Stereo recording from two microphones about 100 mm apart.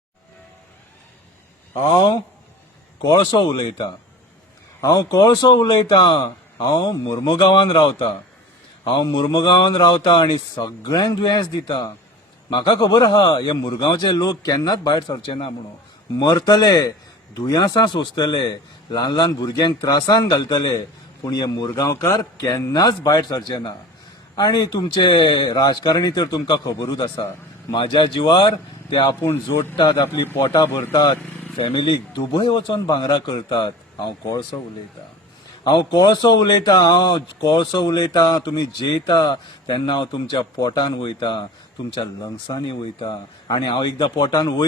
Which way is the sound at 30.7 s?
30° left (ahead or behind).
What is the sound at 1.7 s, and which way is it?
Speech, 65° left (ahead or behind).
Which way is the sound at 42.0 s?
40° left (ahead or behind).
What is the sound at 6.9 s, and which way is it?
Speech, 40° left (ahead or behind).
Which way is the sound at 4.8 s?
35° left (ahead or behind).